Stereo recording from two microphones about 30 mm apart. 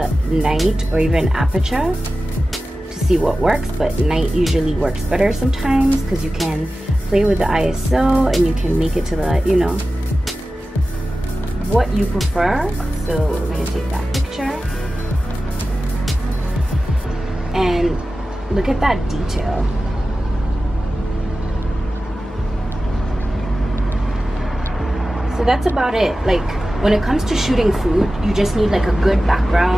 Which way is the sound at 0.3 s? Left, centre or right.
Centre.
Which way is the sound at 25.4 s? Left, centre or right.
Centre.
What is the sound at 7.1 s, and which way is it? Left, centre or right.
Speech, right.